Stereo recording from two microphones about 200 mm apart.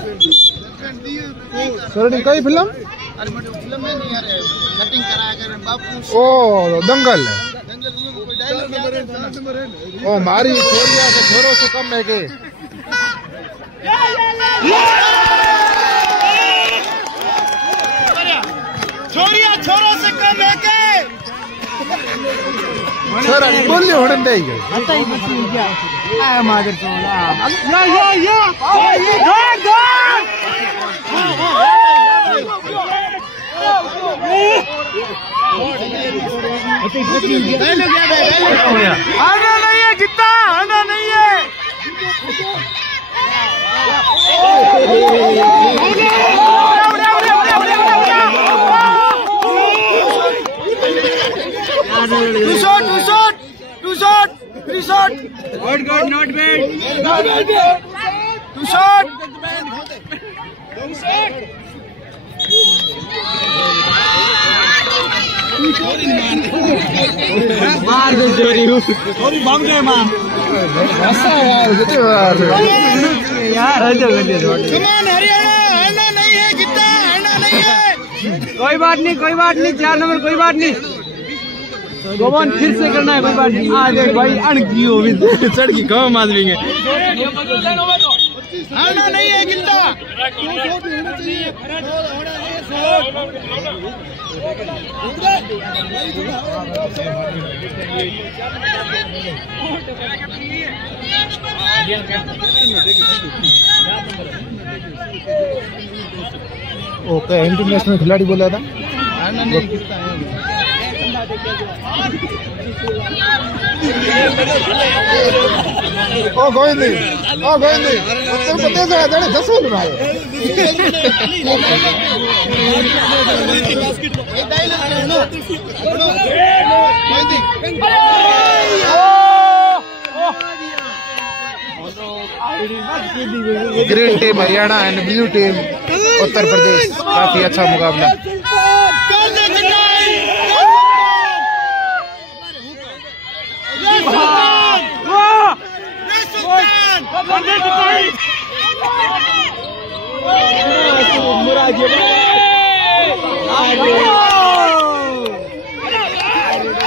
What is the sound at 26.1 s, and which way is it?
Speech, 15° left (ahead or behind).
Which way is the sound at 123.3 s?
40° right (ahead or behind).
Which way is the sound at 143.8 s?
30° right (ahead or behind).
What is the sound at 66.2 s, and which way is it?
Speech, 45° right (ahead or behind).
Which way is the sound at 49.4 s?
30° right (ahead or behind).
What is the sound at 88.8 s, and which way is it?
Speech, 35° left (ahead or behind).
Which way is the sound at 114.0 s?
45° right (ahead or behind).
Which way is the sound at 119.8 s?
40° right (ahead or behind).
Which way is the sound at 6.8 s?
5° right (ahead or behind).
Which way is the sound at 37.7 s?
35° left (ahead or behind).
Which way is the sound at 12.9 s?
Centre (ahead or behind).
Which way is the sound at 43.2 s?
30° left (ahead or behind).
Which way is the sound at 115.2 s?
40° right (ahead or behind).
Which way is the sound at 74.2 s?
40° left (ahead or behind).